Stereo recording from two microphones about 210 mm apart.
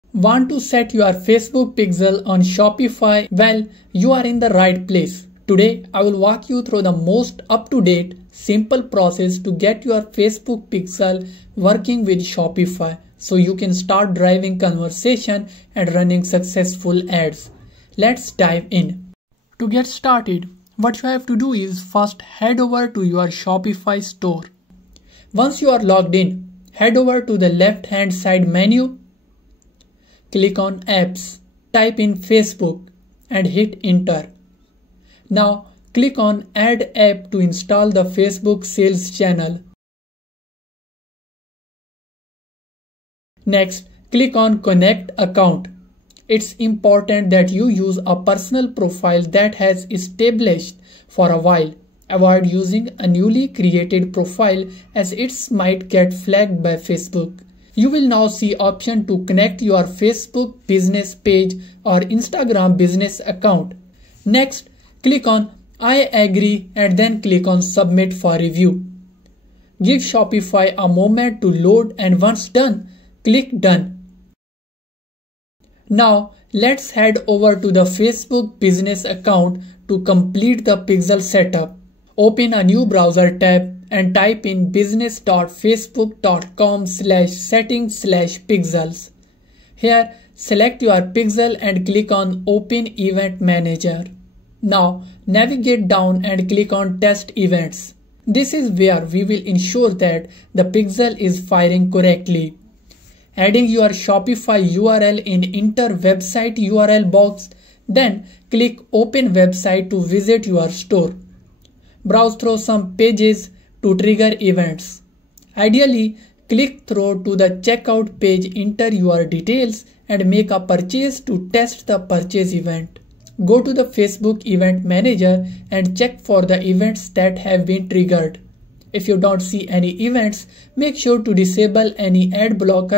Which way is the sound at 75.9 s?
25° left (ahead or behind).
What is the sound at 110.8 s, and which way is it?
Speech, 25° left (ahead or behind).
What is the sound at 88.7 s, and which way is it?
Speech, 25° left (ahead or behind).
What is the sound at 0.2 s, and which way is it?
Speech, 25° left (ahead or behind).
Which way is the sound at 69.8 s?
25° left (ahead or behind).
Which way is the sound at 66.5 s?
25° left (ahead or behind).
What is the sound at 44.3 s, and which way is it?
A woman's voice, 25° left (ahead or behind).